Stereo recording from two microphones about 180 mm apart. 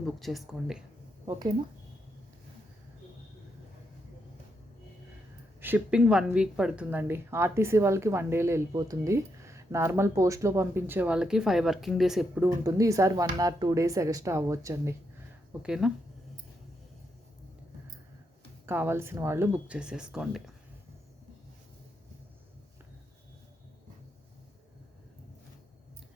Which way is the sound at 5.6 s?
10° right (ahead or behind).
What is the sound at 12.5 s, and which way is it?
Speech, 20° right (ahead or behind).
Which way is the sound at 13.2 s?
20° right (ahead or behind).